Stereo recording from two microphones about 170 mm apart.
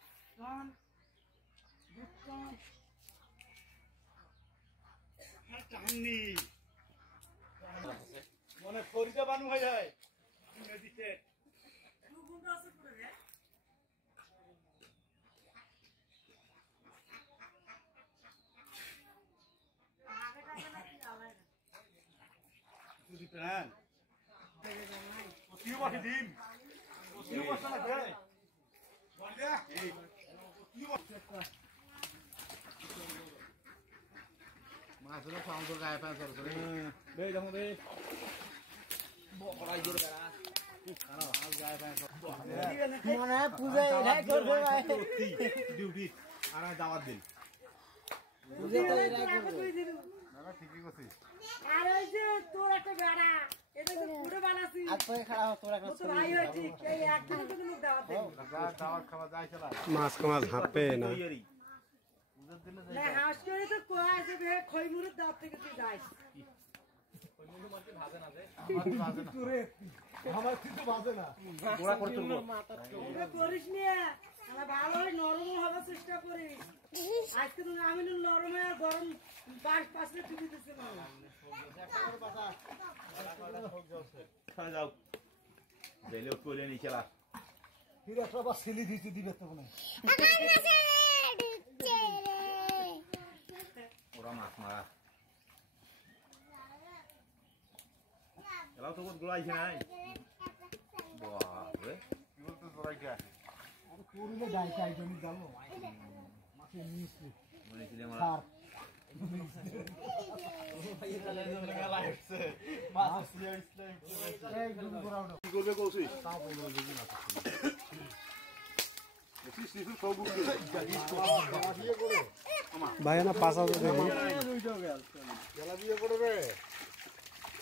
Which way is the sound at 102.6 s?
10° left (ahead or behind).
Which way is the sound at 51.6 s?
50° left (ahead or behind).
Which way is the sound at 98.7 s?
20° left (ahead or behind).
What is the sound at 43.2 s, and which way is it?
Speech, 25° right (ahead or behind).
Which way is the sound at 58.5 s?
15° left (ahead or behind).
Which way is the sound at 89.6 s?
55° left (ahead or behind).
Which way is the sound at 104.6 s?
25° left (ahead or behind).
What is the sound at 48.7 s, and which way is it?
Speech, 30° right (ahead or behind).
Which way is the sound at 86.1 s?
35° left (ahead or behind).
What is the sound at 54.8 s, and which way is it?
Speech, 25° right (ahead or behind).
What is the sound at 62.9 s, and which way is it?
Speech, 60° left (ahead or behind).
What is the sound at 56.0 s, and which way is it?
Speech, 55° left (ahead or behind).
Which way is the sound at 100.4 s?
60° left (ahead or behind).